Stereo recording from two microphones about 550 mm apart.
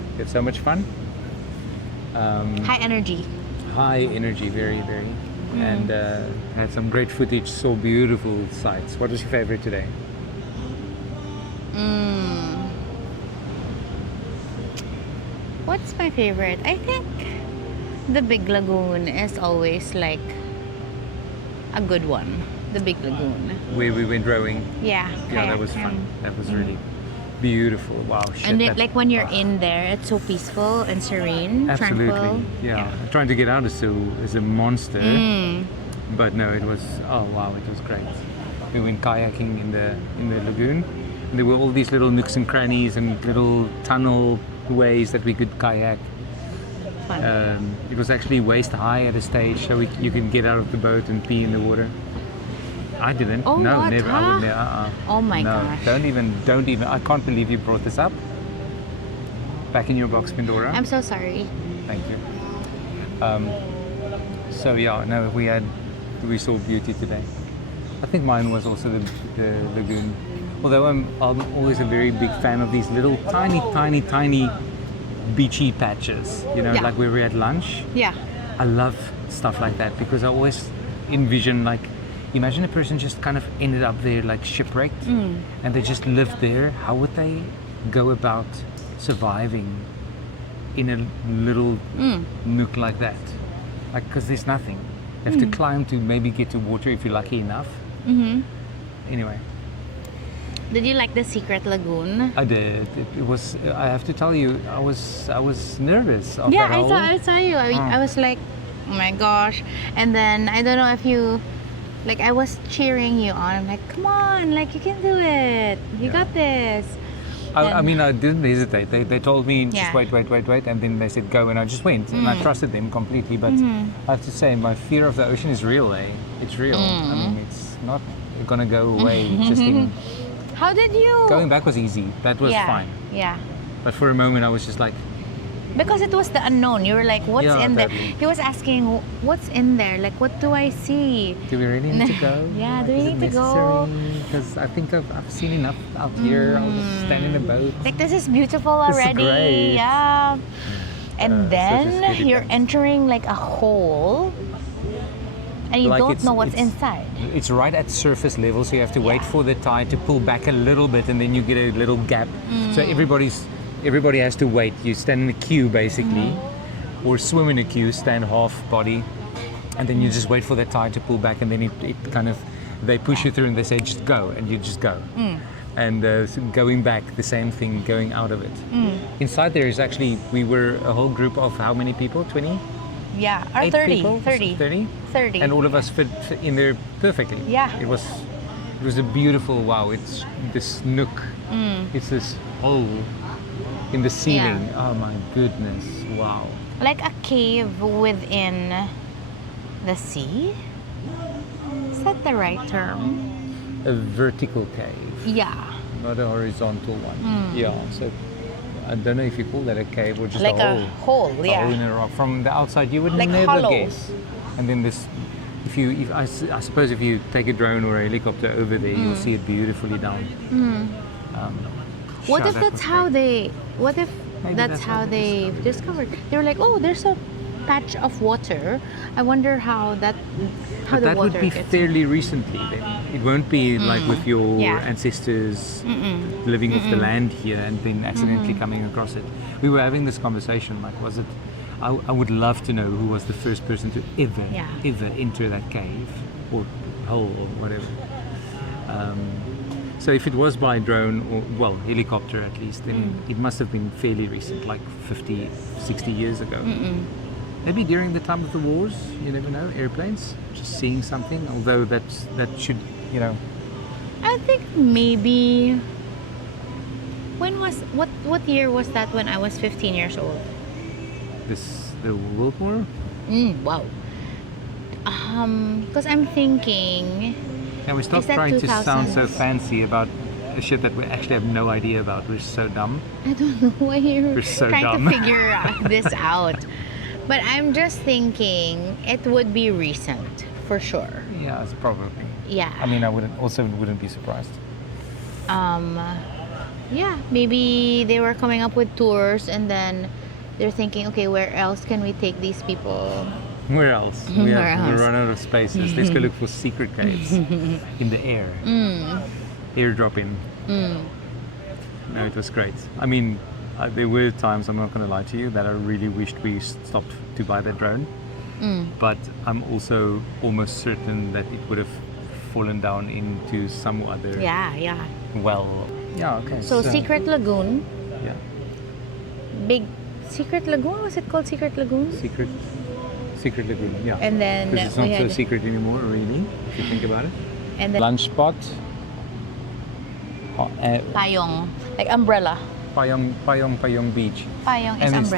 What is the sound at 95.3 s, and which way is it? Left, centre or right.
Speech, left.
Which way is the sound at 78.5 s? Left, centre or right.
Left.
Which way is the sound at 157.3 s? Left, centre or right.
Left.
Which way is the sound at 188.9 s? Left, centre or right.
Left.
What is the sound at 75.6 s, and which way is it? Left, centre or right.
Speech, left.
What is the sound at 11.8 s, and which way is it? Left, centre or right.
Music, right.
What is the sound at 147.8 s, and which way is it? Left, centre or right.
Speech, right.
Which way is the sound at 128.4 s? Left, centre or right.
Left.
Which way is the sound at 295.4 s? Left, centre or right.
Right.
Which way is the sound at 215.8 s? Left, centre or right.
Left.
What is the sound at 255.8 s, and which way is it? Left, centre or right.
Speech, left.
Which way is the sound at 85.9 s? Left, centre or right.
Left.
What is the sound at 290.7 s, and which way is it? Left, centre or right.
Speech, centre.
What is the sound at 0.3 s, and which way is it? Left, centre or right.
Speech, centre.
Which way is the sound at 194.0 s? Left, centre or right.
Centre.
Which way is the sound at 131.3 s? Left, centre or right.
Left.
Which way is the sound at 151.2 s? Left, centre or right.
Right.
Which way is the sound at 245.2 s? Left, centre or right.
Left.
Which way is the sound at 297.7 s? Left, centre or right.
Right.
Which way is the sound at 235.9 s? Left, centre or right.
Right.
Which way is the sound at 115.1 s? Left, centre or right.
Centre.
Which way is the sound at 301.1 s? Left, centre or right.
Right.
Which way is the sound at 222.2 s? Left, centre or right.
Right.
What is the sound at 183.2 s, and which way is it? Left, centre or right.
Speech, right.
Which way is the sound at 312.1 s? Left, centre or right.
Left.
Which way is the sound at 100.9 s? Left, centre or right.
Right.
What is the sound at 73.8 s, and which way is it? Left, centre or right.
Speech, left.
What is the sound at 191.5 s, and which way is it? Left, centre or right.
Speech, right.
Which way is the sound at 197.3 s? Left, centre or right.
Right.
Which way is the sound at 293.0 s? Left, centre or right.
Left.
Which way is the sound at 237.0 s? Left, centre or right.
Left.